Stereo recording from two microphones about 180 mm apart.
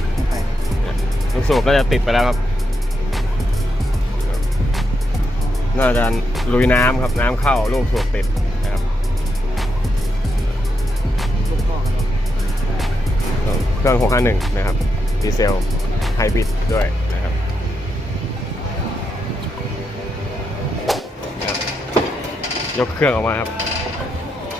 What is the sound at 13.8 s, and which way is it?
Speech, 15° left (ahead or behind).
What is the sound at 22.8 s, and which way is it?
Speech, 5° left (ahead or behind).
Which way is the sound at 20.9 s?
Centre (ahead or behind).